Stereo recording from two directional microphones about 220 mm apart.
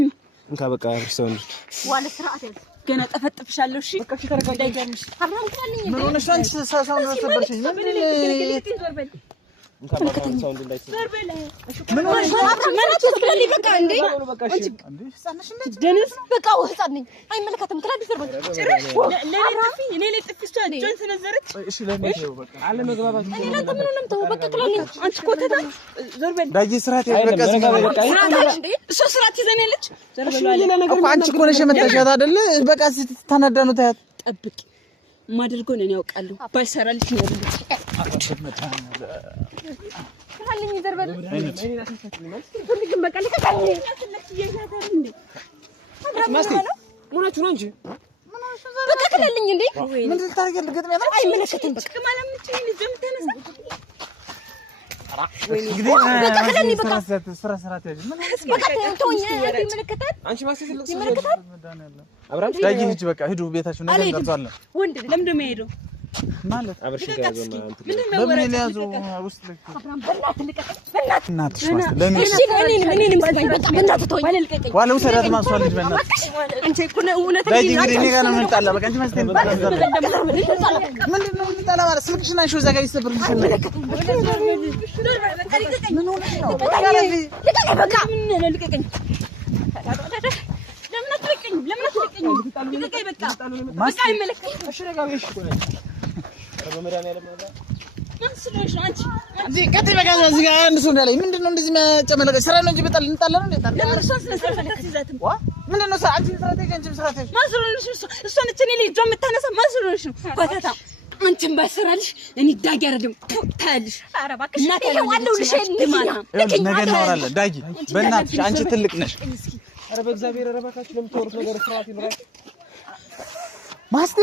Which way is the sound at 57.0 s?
5° right (ahead or behind).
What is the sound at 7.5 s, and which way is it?
Speech, 30° left (ahead or behind).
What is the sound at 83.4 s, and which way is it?
Speech, 10° left (ahead or behind).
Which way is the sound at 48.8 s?
25° left (ahead or behind).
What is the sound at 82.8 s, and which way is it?
Speech, 15° right (ahead or behind).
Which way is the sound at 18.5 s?
45° right (ahead or behind).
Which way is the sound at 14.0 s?
30° right (ahead or behind).